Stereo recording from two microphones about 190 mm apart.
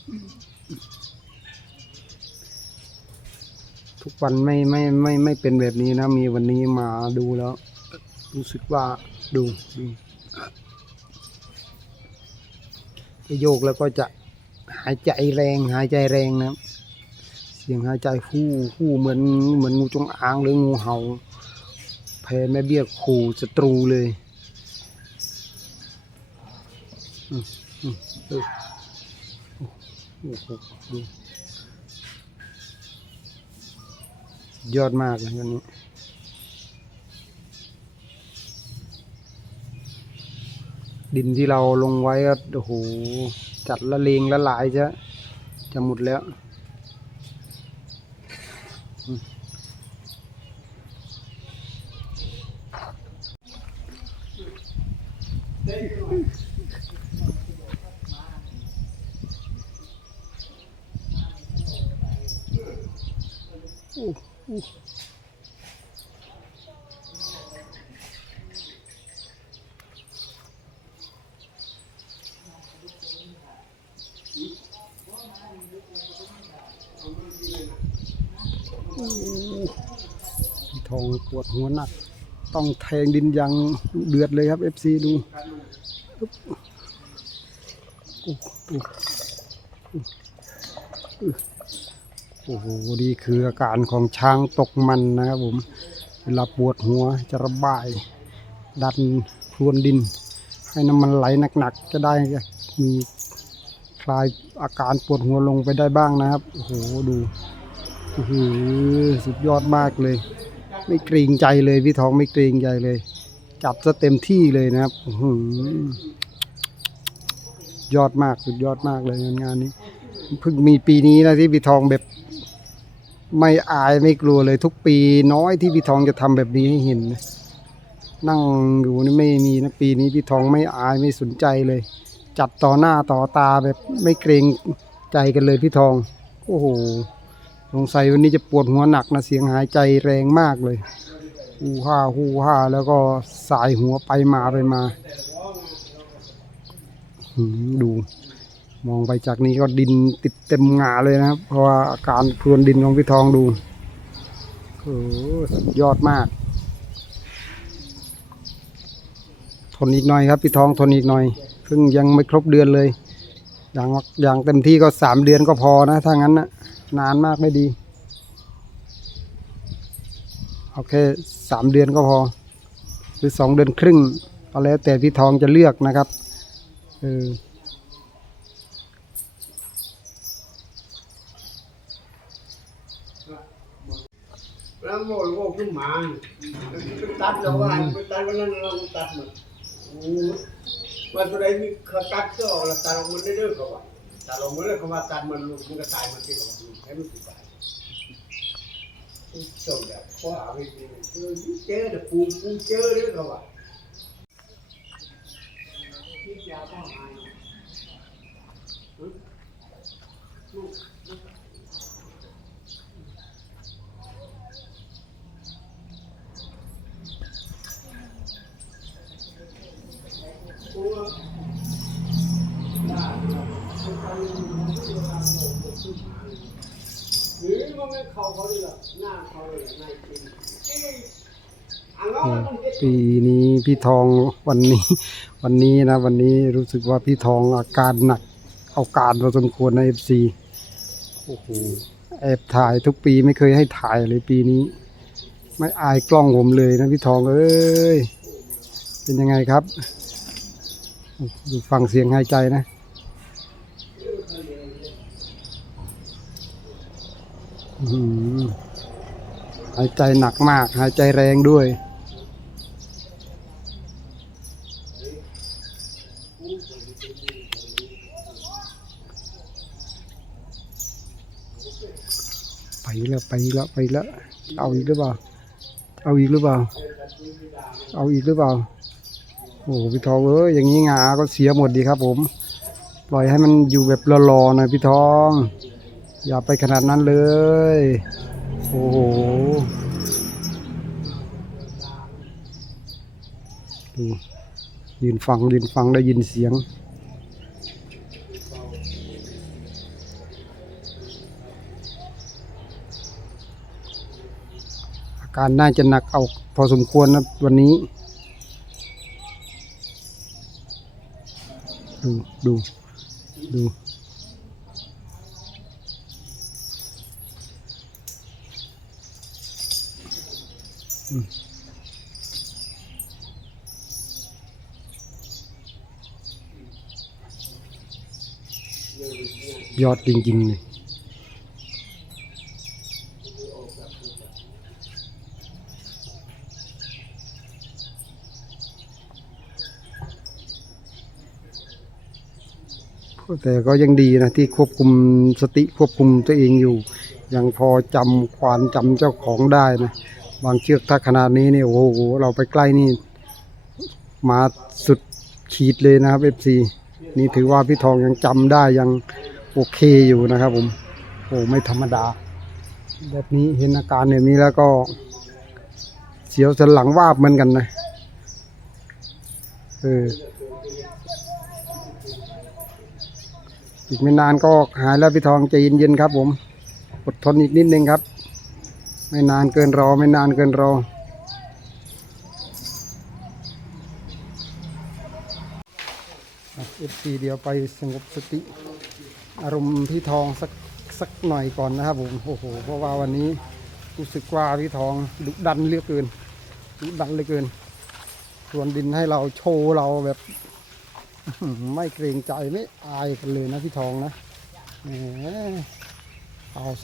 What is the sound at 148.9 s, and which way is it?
Speech, 5° left (ahead or behind).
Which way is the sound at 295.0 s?
5° right (ahead or behind).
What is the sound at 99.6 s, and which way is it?
Speech, centre (ahead or behind).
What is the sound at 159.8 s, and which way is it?
Speech, centre (ahead or behind).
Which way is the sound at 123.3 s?
Centre (ahead or behind).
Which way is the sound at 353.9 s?
10° right (ahead or behind).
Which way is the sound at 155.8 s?
Centre (ahead or behind).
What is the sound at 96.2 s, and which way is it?
Speech, centre (ahead or behind).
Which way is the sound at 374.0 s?
5° right (ahead or behind).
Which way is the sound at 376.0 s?
5° left (ahead or behind).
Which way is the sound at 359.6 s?
5° right (ahead or behind).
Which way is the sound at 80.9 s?
5° right (ahead or behind).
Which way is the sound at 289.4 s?
20° right (ahead or behind).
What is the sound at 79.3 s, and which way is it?
Bird, 10° left (ahead or behind).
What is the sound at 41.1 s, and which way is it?
Speech, 5° right (ahead or behind).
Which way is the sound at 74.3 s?
10° right (ahead or behind).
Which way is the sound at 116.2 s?
Centre (ahead or behind).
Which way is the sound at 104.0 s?
5° left (ahead or behind).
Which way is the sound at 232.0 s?
25° right (ahead or behind).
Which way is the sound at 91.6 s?
5° right (ahead or behind).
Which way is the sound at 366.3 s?
10° right (ahead or behind).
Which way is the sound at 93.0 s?
Centre (ahead or behind).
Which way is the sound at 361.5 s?
20° right (ahead or behind).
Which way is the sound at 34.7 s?
5° right (ahead or behind).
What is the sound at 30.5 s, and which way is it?
Speech, centre (ahead or behind).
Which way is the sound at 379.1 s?
10° right (ahead or behind).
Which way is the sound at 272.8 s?
5° right (ahead or behind).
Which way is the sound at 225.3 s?
65° left (ahead or behind).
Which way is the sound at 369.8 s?
10° right (ahead or behind).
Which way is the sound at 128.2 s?
Centre (ahead or behind).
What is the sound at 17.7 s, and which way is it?
Speech, centre (ahead or behind).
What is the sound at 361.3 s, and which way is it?
Speech, 5° right (ahead or behind).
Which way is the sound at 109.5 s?
Centre (ahead or behind).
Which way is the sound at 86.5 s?
Centre (ahead or behind).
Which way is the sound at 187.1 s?
15° right (ahead or behind).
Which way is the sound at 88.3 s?
5° left (ahead or behind).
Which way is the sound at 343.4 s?
5° right (ahead or behind).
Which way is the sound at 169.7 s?
50° left (ahead or behind).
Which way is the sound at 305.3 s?
5° right (ahead or behind).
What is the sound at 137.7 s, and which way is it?
Speech, centre (ahead or behind).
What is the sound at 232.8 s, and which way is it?
Speech, centre (ahead or behind).